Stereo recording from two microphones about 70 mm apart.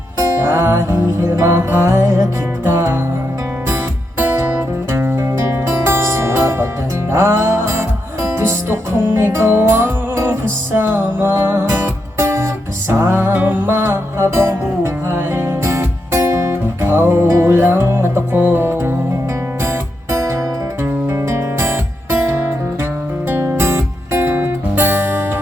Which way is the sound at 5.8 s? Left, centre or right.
Right.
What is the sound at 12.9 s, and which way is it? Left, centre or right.
Music, right.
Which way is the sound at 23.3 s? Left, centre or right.
Right.